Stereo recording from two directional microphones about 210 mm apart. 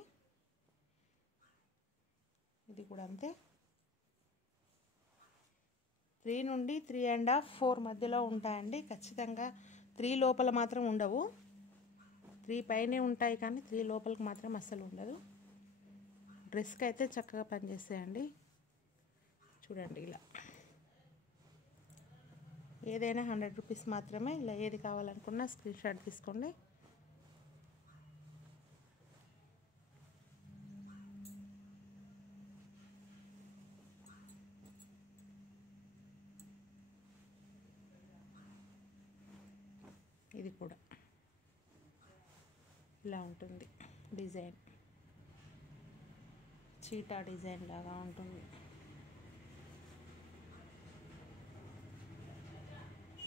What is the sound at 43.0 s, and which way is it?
Speech, 40° left (ahead or behind).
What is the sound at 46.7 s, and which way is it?
A woman's voice, 30° left (ahead or behind).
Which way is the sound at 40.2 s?
40° left (ahead or behind).